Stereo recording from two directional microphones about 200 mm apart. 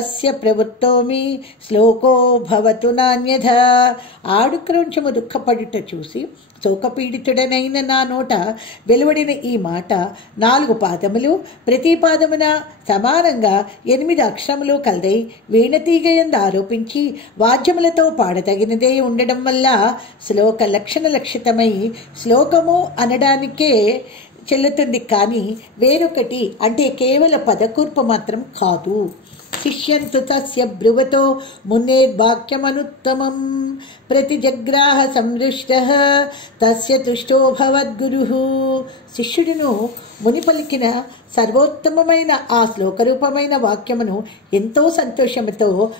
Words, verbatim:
ప్రవృత్తోమి శ్లోకో భవతు నాన్యథ. ఆడు క్రౌంచము దుఃఖపడుట చూసి శోకపీడితుడనైన నా నోట వెలువడిన ఈ మాట నాలుగు పాదములు, ప్రతి పాదమున సమానంగా ఎనిమిది అక్షరములు కలదై వీణతీగయందు ఆరోపించి వాద్యములతో పాడతగినదే ఉండడం వల్ల శ్లోక లక్షణ లక్షితమై శ్లోకము అనడానికే చెల్లుతుంది, కానీ వేరొకటి అంటే కేవల పదకూర్పు మాత్రం కాదు. శిష్యంతు తస్య బ్రువతో మునేర్వాక్యమనుత్తమం ప్రతిజగ్రాహ సందృష్టః తస్య తుష్టో భవద్గురుః. శిష్యుడును ముని పలికిన సర్వోత్తమమైన ఆ శ్లోకరూపమైన వాక్యమును ఎంతో సంతోషముతో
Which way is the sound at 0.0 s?
25° left (ahead or behind).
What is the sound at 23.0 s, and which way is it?
A woman's voice, 25° left (ahead or behind).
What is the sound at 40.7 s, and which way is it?
A woman's voice, 25° left (ahead or behind).